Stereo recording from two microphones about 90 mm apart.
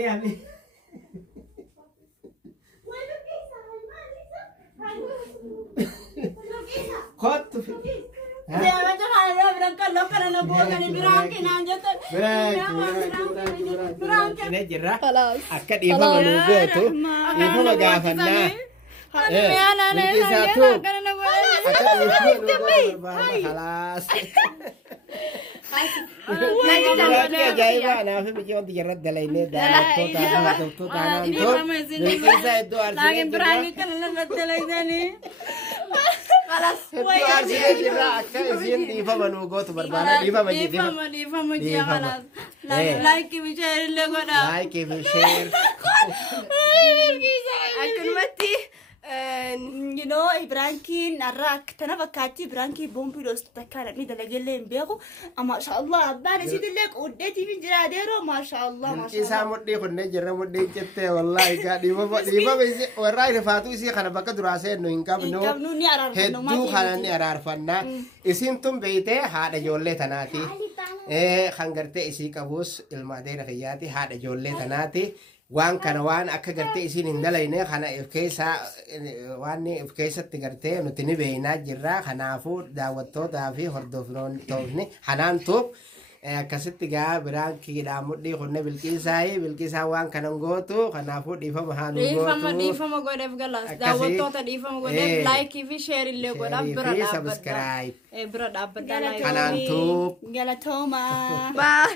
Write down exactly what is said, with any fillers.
Yan. Quanto? Akka dhiifama nu gootu dhiifama gaafannaa mul'isaatu akka dhiifama nu gootu barbaada khalaas. Ajaa'ibaa naaf miti wanti jarratti dalaynee daawwattoota hordoftoota naantoo mul'isa iddoo aarsinee hedduu aarsinee jirra akka isiin dhiifama nu gootu barbaada dhiifama dhiifama dhiifama dhiifama laayikii fi sheer illee godha laayikii fi sheer akkanumatti you know Ibraankiin arra akkana fakkaatti Ibraankii boombii dhooftu takkaan ni dalageellee hin beeku masha Allah abbaan isiitillee quudheetii fi jiraadeeroo masha Allah masha Allah isaa mudhii kunnee jirra mudhii jettee wallahi gaa dhiifama dhiifama warraa rifaatu isii kana bakka duraa seennu hin qabnu hedduu kana ni araarfannaa isiin tun beeytee haadha ijoollee tanaati kan gartee isii qabus ilma adeera kiyyaati haadha ijoollee tanaati. Waan kana waan akka gartee isiin hin dalayne kana keessa waan keessatti gartee nuti ni beeynaa jirra kanaafuu daawwattootaa fi hordoftoonni hanaantu akkasitti gaa Biraankiidhaan mudhii kunne bilqiisaayii bilqiisaa waan kanan gootu kanaafuu dhiifama haa nu gootu dhiifama dhiifama godheef galaas daawwattoota dhiifama godheef laayikii fi sheer illee godhaaf bira dhaabbadha bira dhaabbadha kanaantu galatooma.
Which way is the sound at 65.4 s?
40° left (ahead or behind).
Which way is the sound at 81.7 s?
65° right (ahead or behind).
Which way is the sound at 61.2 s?
35° right (ahead or behind).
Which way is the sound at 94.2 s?
80° right.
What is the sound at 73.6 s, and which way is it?
Speech, 60° right (ahead or behind).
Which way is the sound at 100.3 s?
55° left (ahead or behind).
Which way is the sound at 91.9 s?
55° right (ahead or behind).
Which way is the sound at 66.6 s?
55° right (ahead or behind).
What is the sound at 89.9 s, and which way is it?
Speech, centre (ahead or behind).